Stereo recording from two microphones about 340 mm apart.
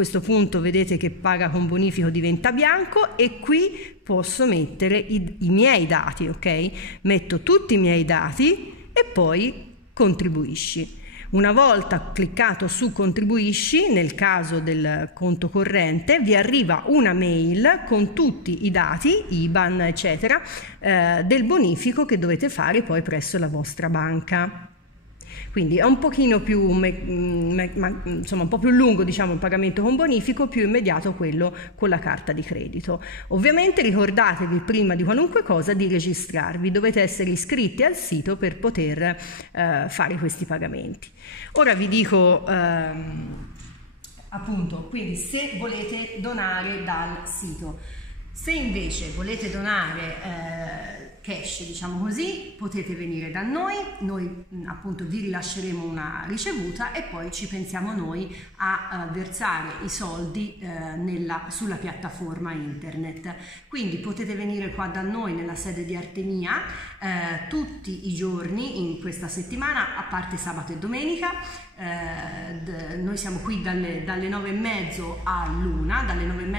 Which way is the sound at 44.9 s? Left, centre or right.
Centre.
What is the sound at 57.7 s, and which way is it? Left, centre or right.
A man's voice, centre.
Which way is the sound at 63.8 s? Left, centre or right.
Centre.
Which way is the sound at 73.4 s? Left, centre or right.
Centre.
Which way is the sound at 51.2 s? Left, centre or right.
Centre.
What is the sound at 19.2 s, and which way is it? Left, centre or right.
Speech, left.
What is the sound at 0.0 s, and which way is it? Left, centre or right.
Speech, left.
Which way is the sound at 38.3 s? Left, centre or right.
Left.